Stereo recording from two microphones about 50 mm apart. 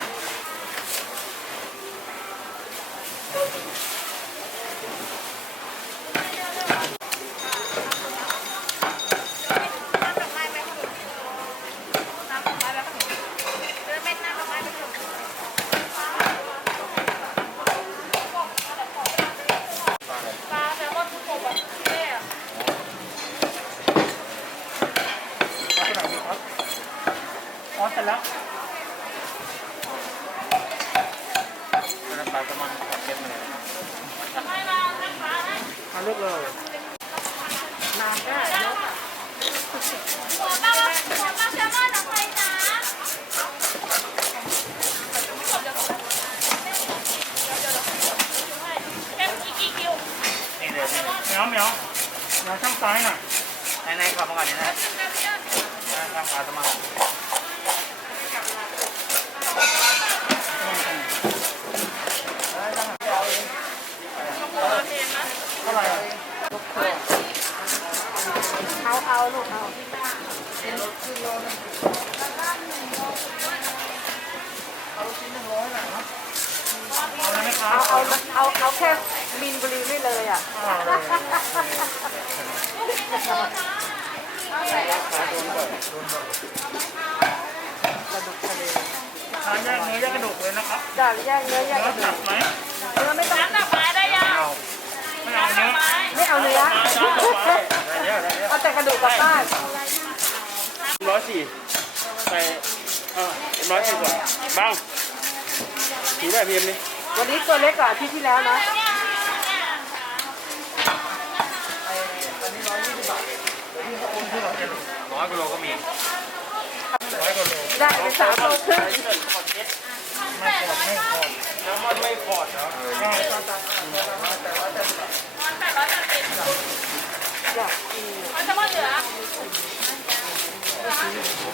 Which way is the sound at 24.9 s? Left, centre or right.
Centre.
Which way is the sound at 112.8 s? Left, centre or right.
Centre.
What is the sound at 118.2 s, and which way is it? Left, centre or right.
Speech, left.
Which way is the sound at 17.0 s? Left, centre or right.
Centre.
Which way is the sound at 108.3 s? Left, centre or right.
Centre.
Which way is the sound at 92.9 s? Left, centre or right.
Centre.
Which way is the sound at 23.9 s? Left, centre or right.
Centre.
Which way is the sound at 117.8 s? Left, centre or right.
Left.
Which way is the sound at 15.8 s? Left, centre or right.
Centre.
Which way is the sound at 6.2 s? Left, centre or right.
Centre.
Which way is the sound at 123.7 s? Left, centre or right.
Right.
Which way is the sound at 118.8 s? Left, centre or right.
Right.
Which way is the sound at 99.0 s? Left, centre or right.
Centre.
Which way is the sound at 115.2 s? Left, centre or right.
Centre.